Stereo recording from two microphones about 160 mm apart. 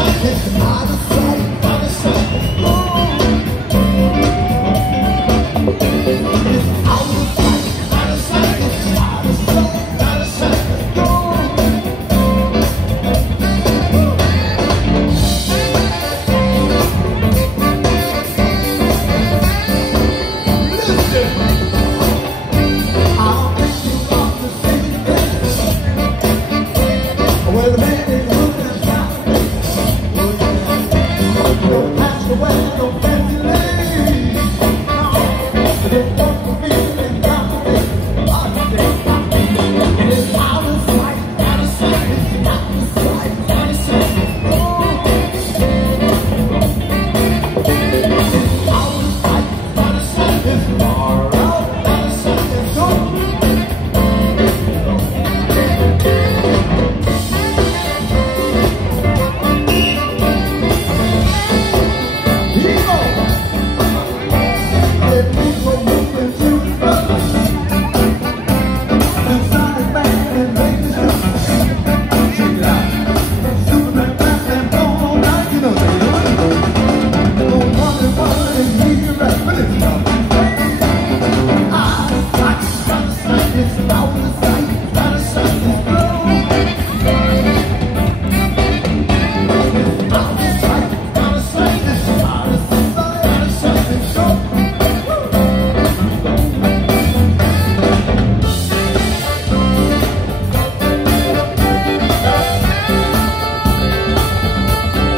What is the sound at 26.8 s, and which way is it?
Music, 25° left (ahead or behind).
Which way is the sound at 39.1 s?
35° left (ahead or behind).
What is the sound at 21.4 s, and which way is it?
Music, 25° left (ahead or behind).